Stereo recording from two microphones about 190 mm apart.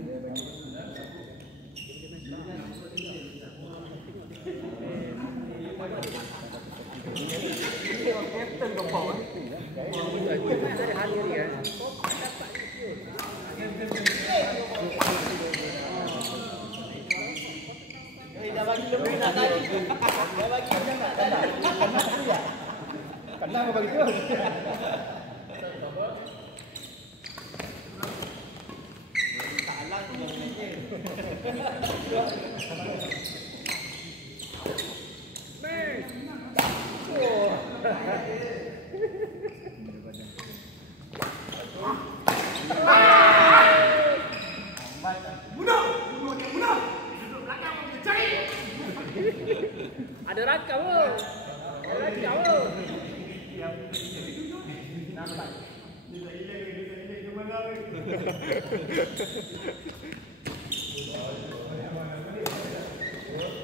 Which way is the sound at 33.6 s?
55° right (ahead or behind).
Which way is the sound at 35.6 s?
55° right (ahead or behind).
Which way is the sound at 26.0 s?
50° right (ahead or behind).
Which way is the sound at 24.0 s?
35° right (ahead or behind).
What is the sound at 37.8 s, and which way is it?
Speech, 55° right (ahead or behind).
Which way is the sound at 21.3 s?
35° right (ahead or behind).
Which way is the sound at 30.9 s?
30° right (ahead or behind).